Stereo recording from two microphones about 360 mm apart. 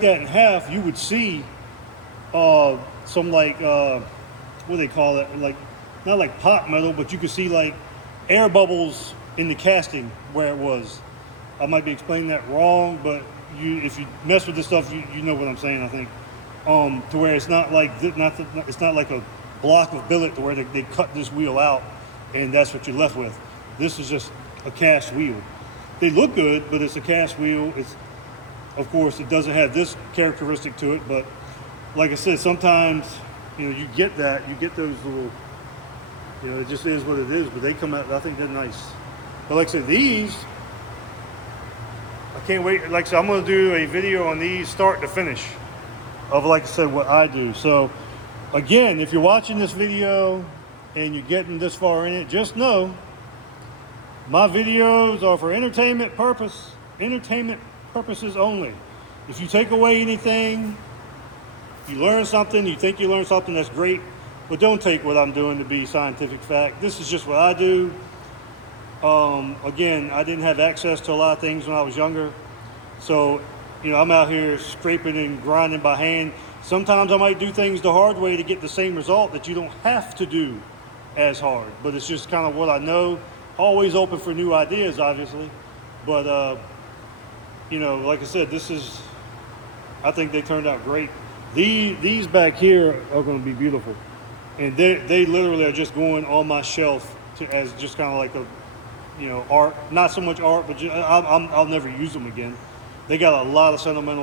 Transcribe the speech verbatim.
that in half, you would see uh, some like, uh, what do they call it? Like, not like pot metal, but you could see like air bubbles in the casting where it was. I might be explaining that wrong, but you, if you mess with this stuff, you, you know what I'm saying, I think. Um, to where it's not like, not the, it's not like a block of billet to where they, they cut this wheel out and that's what you're left with. This is just a cast wheel. They look good, but it's a cast wheel. It's, of course, it doesn't have this characteristic to it, but like I said, sometimes, you know, you get that, you get those little, you know, it just is what it is, but they come out, I think they're nice. But like I said, these, I can't wait. Like I said, I'm going to do a video on these start to finish of, like I said, what I do. So again, if you're watching this video and you're getting this far in it, just know my videos are for entertainment purpose, entertainment purposes only. If you take away anything, you learn something, you think you learned something, that's great, but don't take what I'm doing to be scientific fact. This is just what I do. Um, again, I didn't have access to a lot of things when I was younger. So, you know, I'm out here scraping and grinding by hand. Sometimes I might do things the hard way to get the same result that you don't have to do as hard, but it's just kind of what I know. Always open for new ideas, obviously, but uh, you know, like I said, this is, I think they turned out great. These these back here are going to be beautiful, and they they literally are just going on my shelf to, as just kind of like a, you know, art. Not so much art, but just, I, I'm, I'll never use them again. They got a lot of sentimental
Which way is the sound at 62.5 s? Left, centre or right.
Centre.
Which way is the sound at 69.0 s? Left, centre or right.
Centre.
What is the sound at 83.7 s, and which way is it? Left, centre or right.
Speech, centre.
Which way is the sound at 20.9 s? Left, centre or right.
Centre.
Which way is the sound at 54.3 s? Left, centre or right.
Centre.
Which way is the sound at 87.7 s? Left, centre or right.
Centre.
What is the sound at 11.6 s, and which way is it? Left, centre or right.
Speech, centre.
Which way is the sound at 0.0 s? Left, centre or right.
Centre.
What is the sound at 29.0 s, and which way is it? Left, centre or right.
Speech, centre.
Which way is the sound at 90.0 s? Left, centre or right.
Centre.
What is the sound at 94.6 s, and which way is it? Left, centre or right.
A man's voice, centre.